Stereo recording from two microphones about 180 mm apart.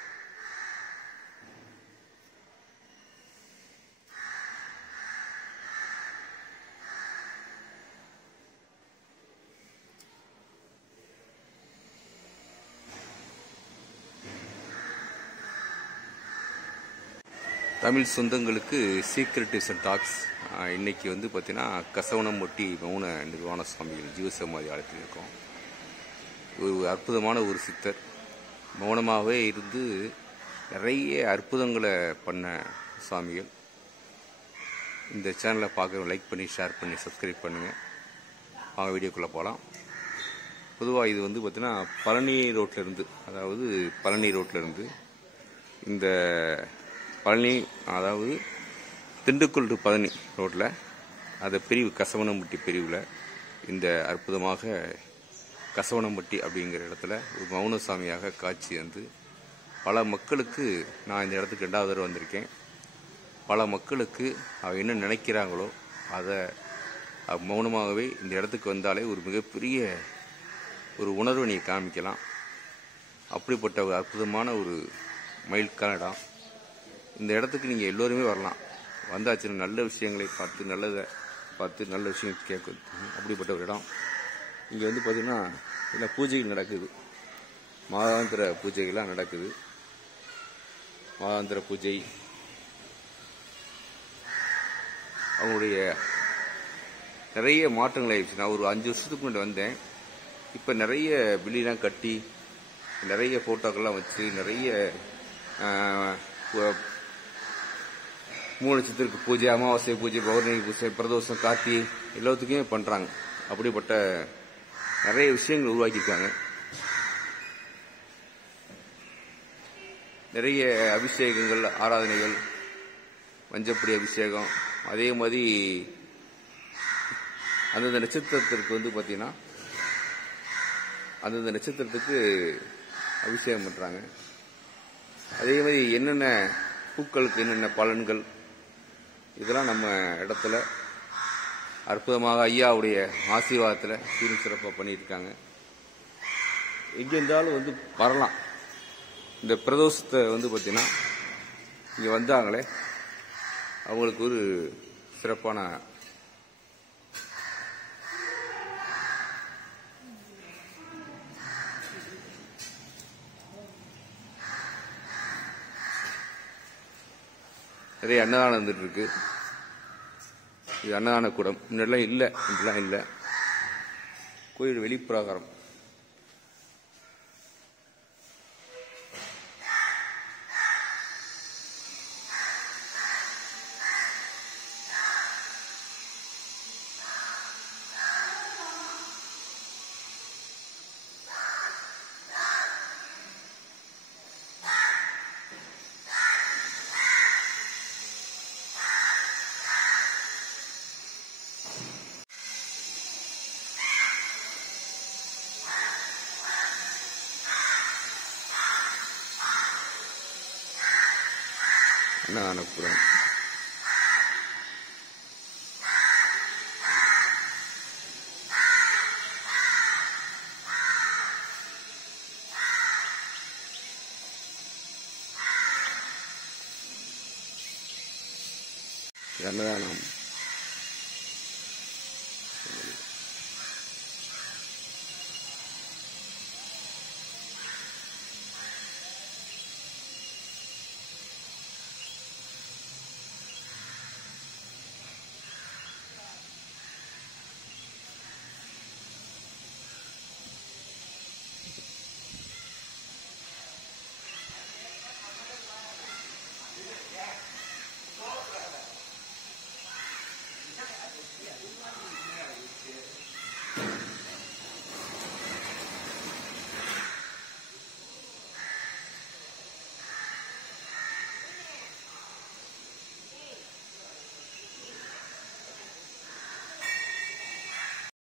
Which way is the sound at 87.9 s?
20° left (ahead or behind).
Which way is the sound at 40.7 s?
10° left (ahead or behind).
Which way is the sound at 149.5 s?
15° left (ahead or behind).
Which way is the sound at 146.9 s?
30° left (ahead or behind).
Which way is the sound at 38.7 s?
5° left (ahead or behind).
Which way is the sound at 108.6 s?
10° left (ahead or behind).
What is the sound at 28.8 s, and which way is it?
A man's voice, 10° left (ahead or behind).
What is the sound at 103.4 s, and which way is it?
A man's voice, 5° left (ahead or behind).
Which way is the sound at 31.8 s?
Centre (ahead or behind).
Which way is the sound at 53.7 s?
5° right (ahead or behind).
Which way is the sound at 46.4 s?
10° left (ahead or behind).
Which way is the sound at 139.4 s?
15° left (ahead or behind).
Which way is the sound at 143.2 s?
15° left (ahead or behind).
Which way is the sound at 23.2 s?
Centre (ahead or behind).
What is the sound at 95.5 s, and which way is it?
A man's voice, 15° left (ahead or behind).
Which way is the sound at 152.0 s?
20° left (ahead or behind).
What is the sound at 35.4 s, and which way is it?
A man's voice, 15° left (ahead or behind).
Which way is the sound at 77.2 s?
5° left (ahead or behind).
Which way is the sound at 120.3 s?
10° left (ahead or behind).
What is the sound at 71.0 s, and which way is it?
Speech, centre (ahead or behind).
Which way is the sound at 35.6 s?
5° left (ahead or behind).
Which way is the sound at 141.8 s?
15° left (ahead or behind).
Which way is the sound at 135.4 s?
15° left (ahead or behind).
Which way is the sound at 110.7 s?
10° left (ahead or behind).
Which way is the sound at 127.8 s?
15° left (ahead or behind).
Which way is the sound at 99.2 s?
10° left (ahead or behind).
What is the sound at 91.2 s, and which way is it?
Speech, 25° left (ahead or behind).